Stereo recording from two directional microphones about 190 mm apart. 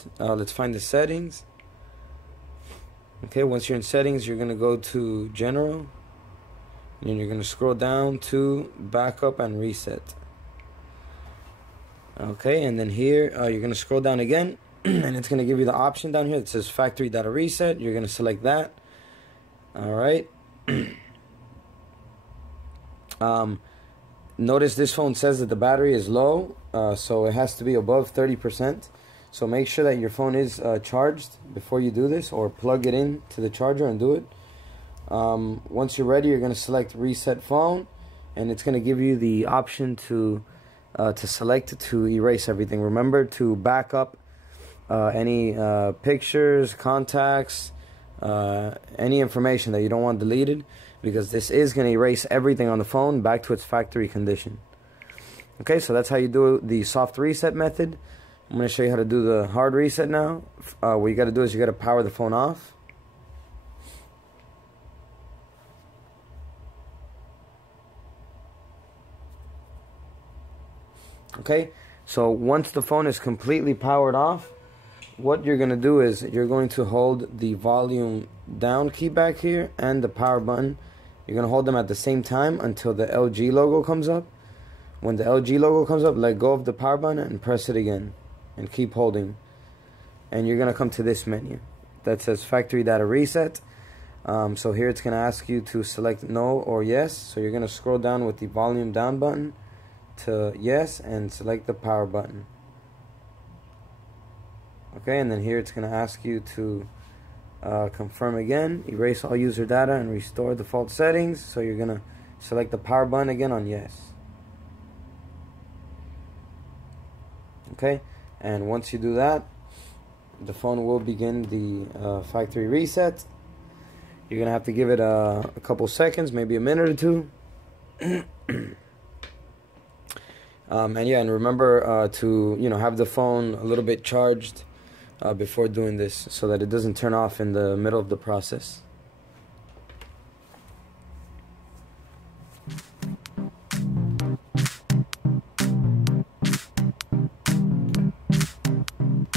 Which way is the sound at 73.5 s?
10° left (ahead or behind).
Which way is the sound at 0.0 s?
30° right (ahead or behind).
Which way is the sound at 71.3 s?
25° right (ahead or behind).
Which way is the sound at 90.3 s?
20° right (ahead or behind).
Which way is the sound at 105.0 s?
15° right (ahead or behind).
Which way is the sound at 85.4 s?
20° right (ahead or behind).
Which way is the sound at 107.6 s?
15° right (ahead or behind).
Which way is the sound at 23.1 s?
30° right (ahead or behind).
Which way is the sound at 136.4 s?
20° right (ahead or behind).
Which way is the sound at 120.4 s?
30° right (ahead or behind).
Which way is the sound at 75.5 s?
5° right (ahead or behind).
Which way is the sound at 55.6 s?
10° right (ahead or behind).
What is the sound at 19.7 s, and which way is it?
Speech, 35° right (ahead or behind).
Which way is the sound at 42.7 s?
15° right (ahead or behind).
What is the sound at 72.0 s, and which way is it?
Speech, 10° right (ahead or behind).